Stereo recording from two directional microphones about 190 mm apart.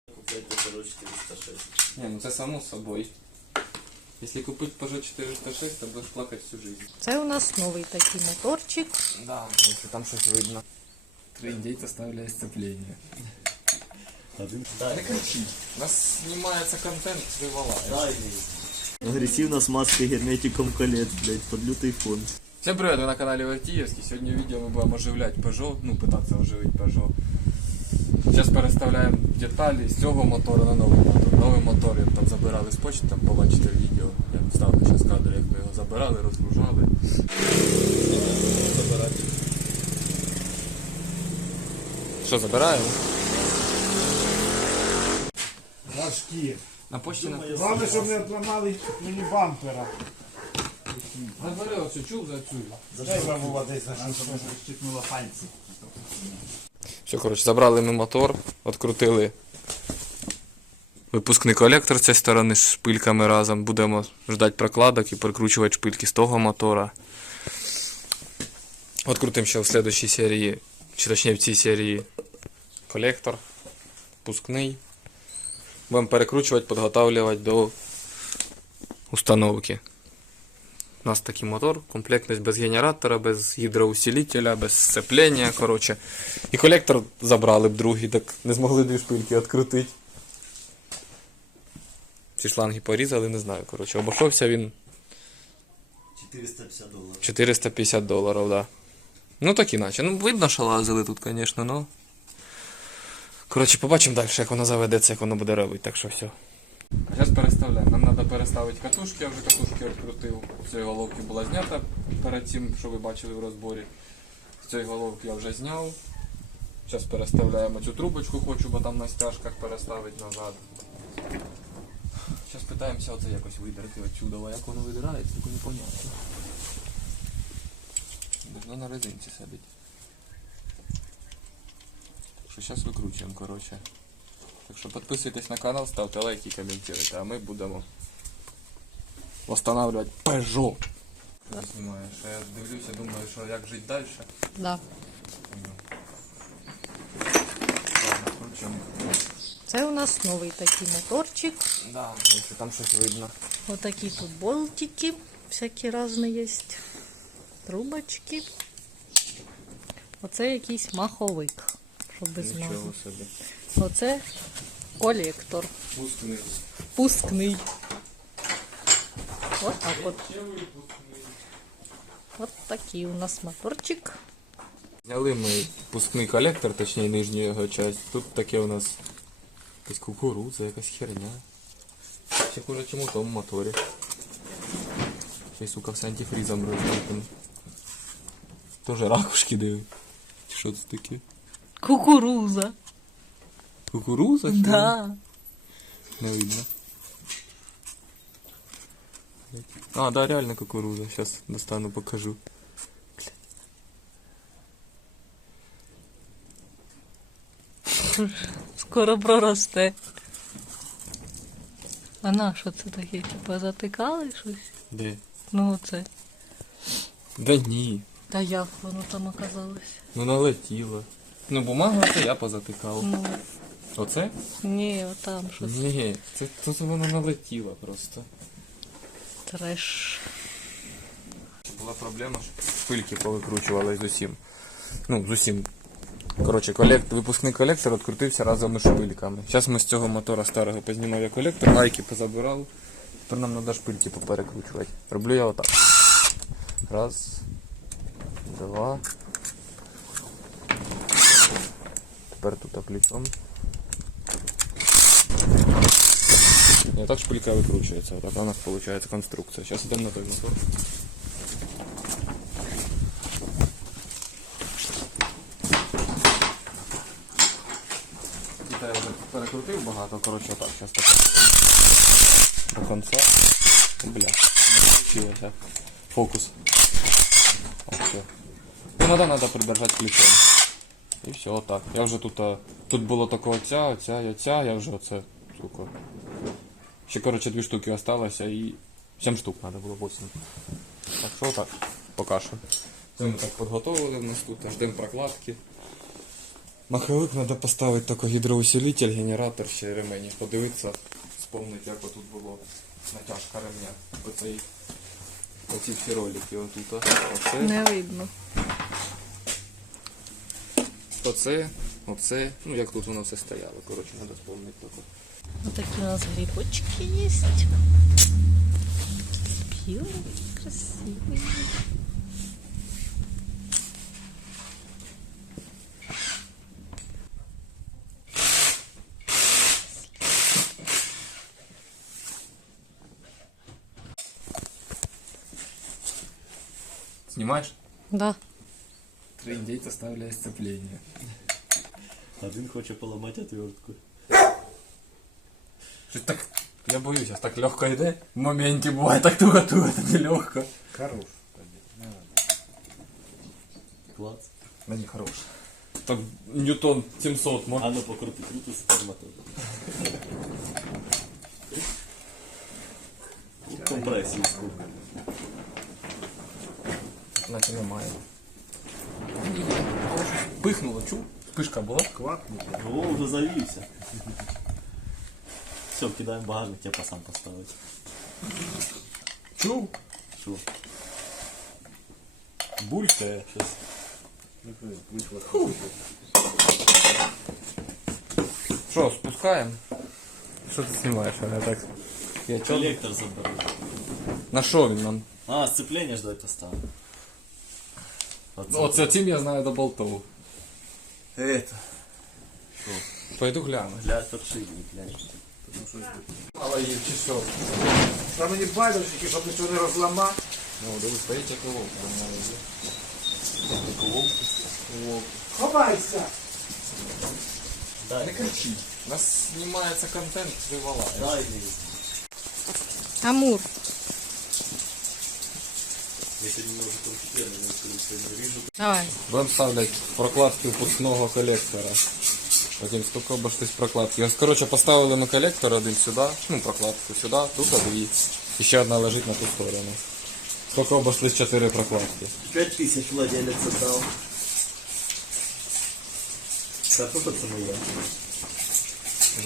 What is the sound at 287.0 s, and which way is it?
Speech, 35° left (ahead or behind).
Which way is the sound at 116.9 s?
35° right (ahead or behind).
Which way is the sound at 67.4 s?
15° right (ahead or behind).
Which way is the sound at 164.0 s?
10° right (ahead or behind).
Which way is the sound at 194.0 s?
25° left (ahead or behind).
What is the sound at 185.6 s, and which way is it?
Speech, 15° left (ahead or behind).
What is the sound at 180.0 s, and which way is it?
Speech, 25° left (ahead or behind).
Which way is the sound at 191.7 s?
5° right (ahead or behind).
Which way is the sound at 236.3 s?
25° left (ahead or behind).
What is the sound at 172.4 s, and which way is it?
Speech, centre (ahead or behind).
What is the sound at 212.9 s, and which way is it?
Speech, 5° right (ahead or behind).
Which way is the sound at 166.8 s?
5° right (ahead or behind).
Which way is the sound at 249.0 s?
Centre (ahead or behind).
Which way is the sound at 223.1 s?
5° right (ahead or behind).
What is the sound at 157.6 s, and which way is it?
Speech, 10° right (ahead or behind).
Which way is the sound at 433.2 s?
25° right (ahead or behind).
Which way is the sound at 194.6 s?
15° right (ahead or behind).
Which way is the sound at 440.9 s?
40° right (ahead or behind).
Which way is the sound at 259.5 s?
35° left (ahead or behind).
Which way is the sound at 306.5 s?
10° left (ahead or behind).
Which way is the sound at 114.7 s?
15° right (ahead or behind).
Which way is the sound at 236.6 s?
20° left (ahead or behind).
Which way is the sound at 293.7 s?
40° right (ahead or behind).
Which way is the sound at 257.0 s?
30° left (ahead or behind).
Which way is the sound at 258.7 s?
10° left (ahead or behind).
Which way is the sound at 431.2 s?
40° right (ahead or behind).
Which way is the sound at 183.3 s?
15° left (ahead or behind).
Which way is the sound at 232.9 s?
10° left (ahead or behind).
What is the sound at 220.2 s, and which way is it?
Speech, 30° left (ahead or behind).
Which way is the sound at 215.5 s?
Centre (ahead or behind).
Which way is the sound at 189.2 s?
30° left (ahead or behind).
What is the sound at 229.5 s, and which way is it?
Speech, centre (ahead or behind).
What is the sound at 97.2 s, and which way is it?
Speech, centre (ahead or behind).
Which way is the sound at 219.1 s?
5° right (ahead or behind).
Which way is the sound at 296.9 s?
35° right (ahead or behind).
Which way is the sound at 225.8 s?
35° left (ahead or behind).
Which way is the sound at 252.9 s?
20° left (ahead or behind).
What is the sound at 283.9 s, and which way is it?
Speech, 35° left (ahead or behind).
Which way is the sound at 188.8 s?
25° left (ahead or behind).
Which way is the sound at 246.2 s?
20° left (ahead or behind).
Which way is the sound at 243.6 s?
15° left (ahead or behind).